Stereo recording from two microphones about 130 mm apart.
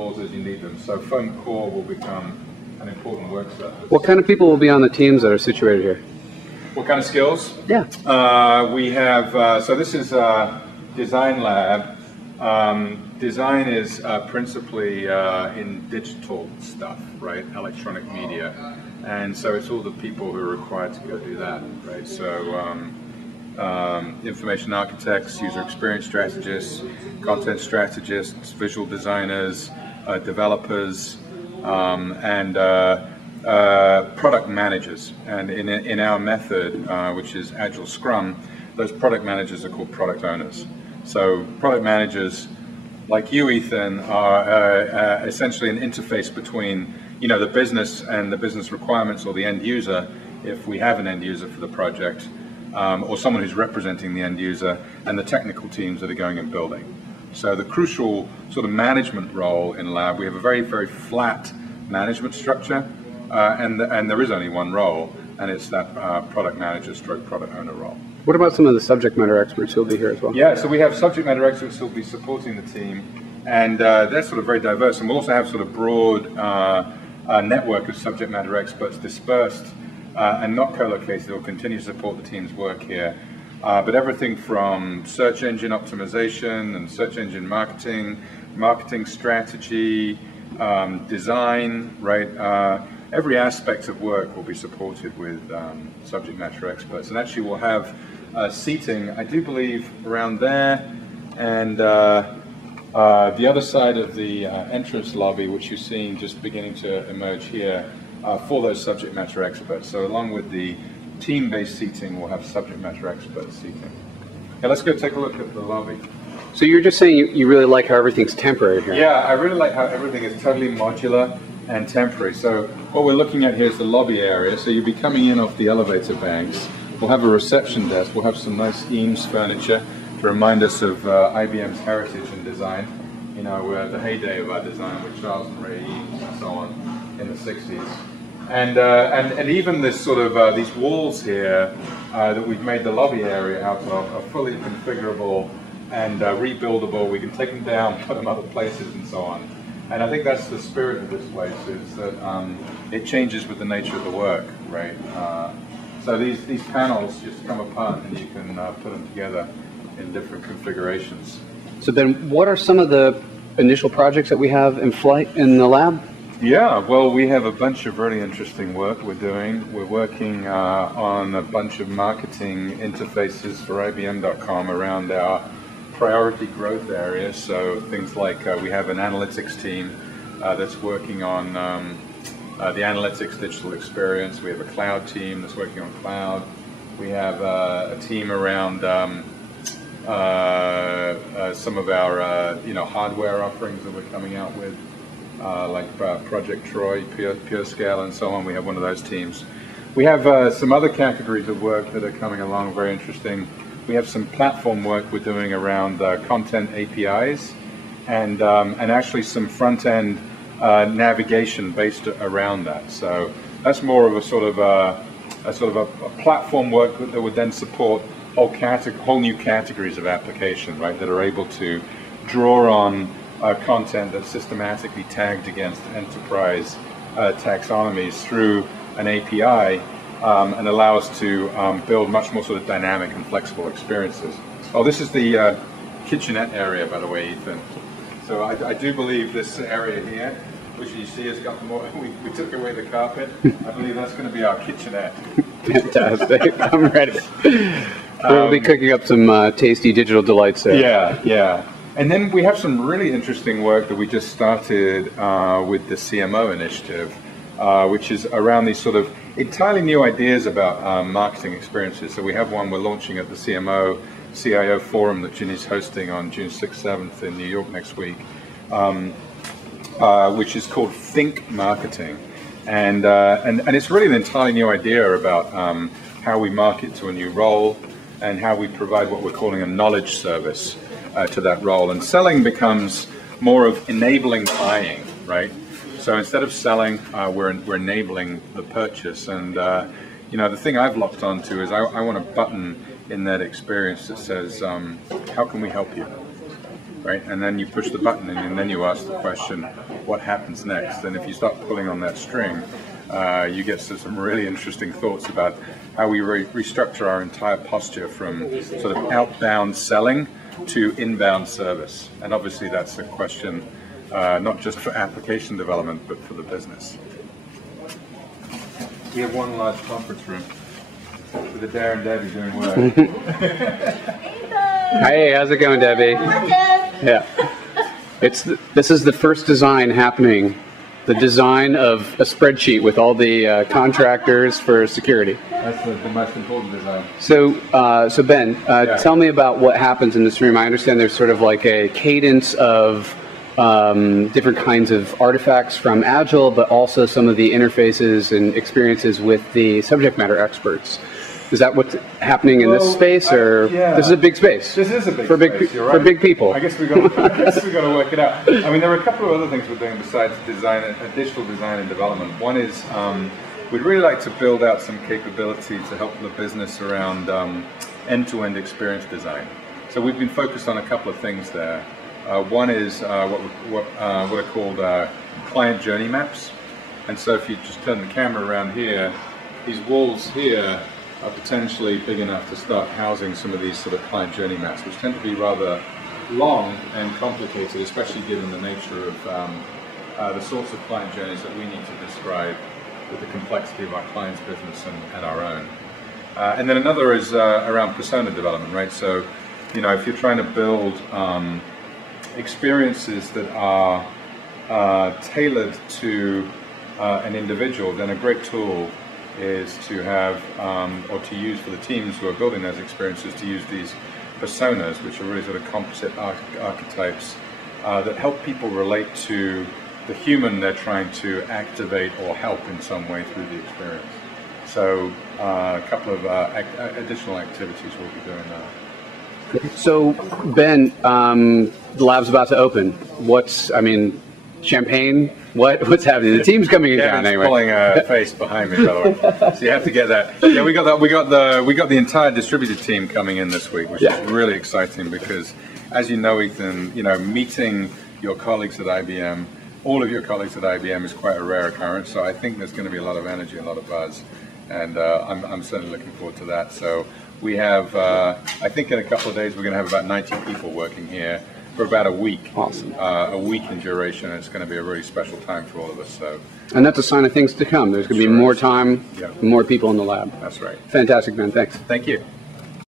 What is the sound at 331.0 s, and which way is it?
Speech, 10° right (ahead or behind).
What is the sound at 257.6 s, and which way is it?
Speech, centre (ahead or behind).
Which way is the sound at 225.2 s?
Centre (ahead or behind).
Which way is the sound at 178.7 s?
5° left (ahead or behind).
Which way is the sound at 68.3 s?
15° right (ahead or behind).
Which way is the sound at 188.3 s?
Centre (ahead or behind).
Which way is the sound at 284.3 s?
5° right (ahead or behind).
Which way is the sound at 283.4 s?
10° right (ahead or behind).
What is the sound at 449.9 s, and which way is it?
Speech, 5° right (ahead or behind).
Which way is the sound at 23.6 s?
5° left (ahead or behind).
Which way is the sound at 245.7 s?
10° right (ahead or behind).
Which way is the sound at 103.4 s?
45° left (ahead or behind).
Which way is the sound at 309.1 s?
5° left (ahead or behind).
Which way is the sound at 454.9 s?
Centre (ahead or behind).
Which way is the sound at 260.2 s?
Centre (ahead or behind).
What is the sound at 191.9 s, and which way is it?
Speech, centre (ahead or behind).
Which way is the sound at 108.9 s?
50° left (ahead or behind).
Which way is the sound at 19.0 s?
Centre (ahead or behind).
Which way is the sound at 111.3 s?
Centre (ahead or behind).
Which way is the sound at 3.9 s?
15° right (ahead or behind).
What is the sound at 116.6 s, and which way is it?
Speech, 15° right (ahead or behind).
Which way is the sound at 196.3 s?
5° right (ahead or behind).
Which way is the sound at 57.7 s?
5° right (ahead or behind).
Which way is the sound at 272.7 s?
Centre (ahead or behind).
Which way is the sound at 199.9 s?
Centre (ahead or behind).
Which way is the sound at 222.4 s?
5° right (ahead or behind).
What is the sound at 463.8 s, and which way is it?
Speech, 5° right (ahead or behind).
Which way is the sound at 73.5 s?
Centre (ahead or behind).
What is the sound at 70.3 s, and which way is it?
Speech, 5° right (ahead or behind).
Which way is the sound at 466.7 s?
25° right (ahead or behind).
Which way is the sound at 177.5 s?
Centre (ahead or behind).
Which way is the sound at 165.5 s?
15° right (ahead or behind).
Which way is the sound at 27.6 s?
Centre (ahead or behind).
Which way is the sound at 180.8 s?
Centre (ahead or behind).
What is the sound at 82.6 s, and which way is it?
Speech, centre (ahead or behind).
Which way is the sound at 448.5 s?
5° right (ahead or behind).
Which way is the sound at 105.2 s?
50° left (ahead or behind).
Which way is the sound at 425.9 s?
Centre (ahead or behind).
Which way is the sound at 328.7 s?
Centre (ahead or behind).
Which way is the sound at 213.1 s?
Centre (ahead or behind).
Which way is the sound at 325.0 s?
10° right (ahead or behind).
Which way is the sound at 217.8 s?
Centre (ahead or behind).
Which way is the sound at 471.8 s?
Centre (ahead or behind).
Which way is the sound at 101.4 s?
25° left (ahead or behind).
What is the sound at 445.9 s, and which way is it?
Speech, 5° right (ahead or behind).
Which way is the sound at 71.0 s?
Centre (ahead or behind).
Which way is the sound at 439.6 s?
5° right (ahead or behind).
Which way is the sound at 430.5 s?
15° right (ahead or behind).